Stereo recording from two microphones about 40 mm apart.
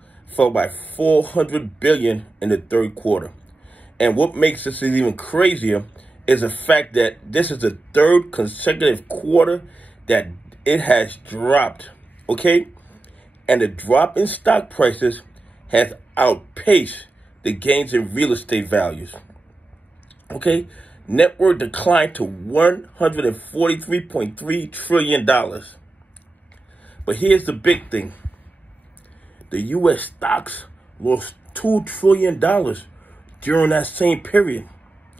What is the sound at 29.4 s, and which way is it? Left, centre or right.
Speech, left.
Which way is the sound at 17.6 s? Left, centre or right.
Left.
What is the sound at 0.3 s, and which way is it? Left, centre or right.
Speech, left.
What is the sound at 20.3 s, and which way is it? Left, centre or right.
Speech, left.